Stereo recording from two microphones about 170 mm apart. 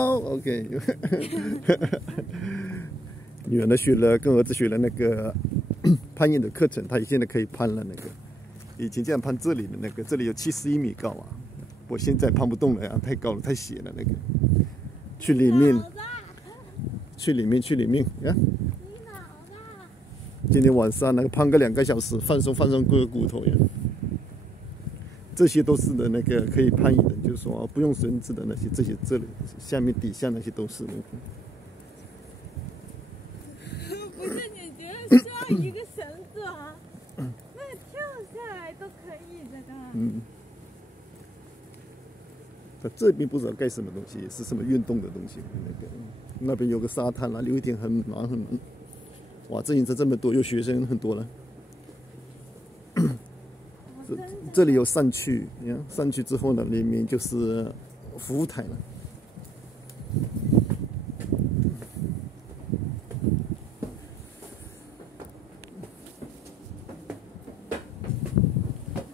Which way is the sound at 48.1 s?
35° left (ahead or behind).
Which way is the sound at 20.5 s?
15° left (ahead or behind).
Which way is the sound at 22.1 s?
35° left (ahead or behind).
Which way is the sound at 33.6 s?
75° left (ahead or behind).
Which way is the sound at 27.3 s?
15° left (ahead or behind).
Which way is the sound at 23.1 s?
40° left (ahead or behind).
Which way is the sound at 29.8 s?
20° left (ahead or behind).